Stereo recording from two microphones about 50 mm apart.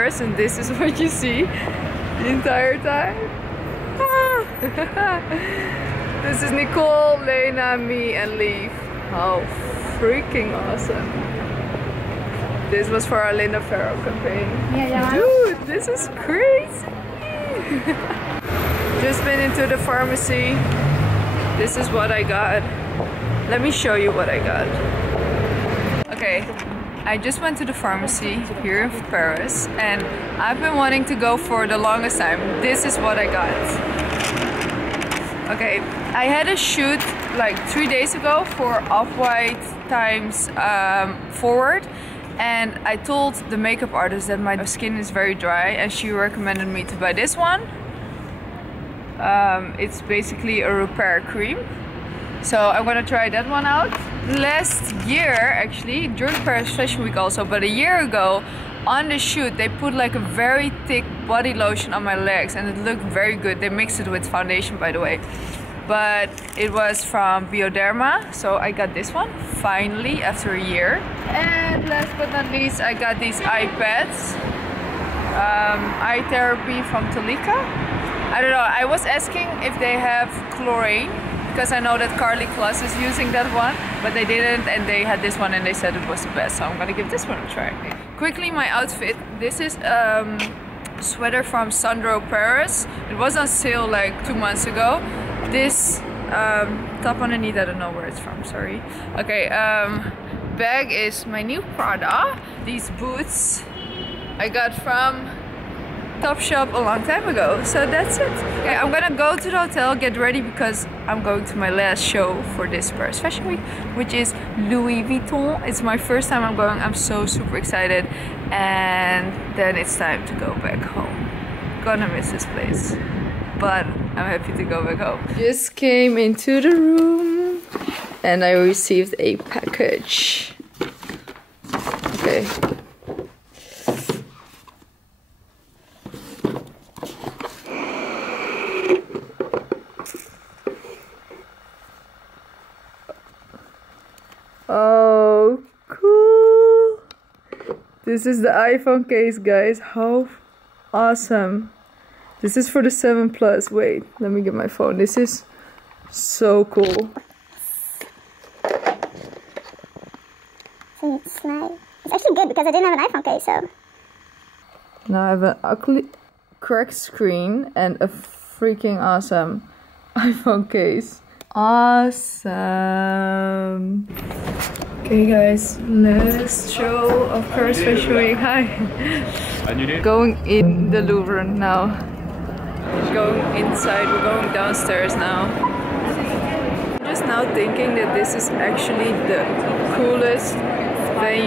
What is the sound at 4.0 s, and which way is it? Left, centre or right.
Vehicle, centre.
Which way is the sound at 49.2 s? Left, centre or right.
Centre.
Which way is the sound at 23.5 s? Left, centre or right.
Centre.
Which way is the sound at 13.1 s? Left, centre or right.
Left.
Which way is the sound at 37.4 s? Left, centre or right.
Left.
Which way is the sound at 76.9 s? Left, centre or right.
Centre.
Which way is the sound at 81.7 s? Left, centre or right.
Centre.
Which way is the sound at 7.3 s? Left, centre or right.
Left.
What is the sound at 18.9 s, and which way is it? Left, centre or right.
Speech, centre.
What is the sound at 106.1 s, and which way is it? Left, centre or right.
Speech, centre.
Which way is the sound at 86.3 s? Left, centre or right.
Centre.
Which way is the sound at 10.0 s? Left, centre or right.
Centre.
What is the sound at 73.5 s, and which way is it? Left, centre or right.
Speech, centre.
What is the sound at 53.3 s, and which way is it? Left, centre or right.
Speech, left.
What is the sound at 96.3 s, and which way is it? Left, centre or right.
Speech, centre.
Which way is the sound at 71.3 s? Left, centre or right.
Left.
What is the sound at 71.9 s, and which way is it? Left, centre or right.
Speech, left.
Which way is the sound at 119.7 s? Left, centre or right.
Centre.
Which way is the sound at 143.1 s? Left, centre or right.
Right.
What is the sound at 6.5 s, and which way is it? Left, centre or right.
Speech, left.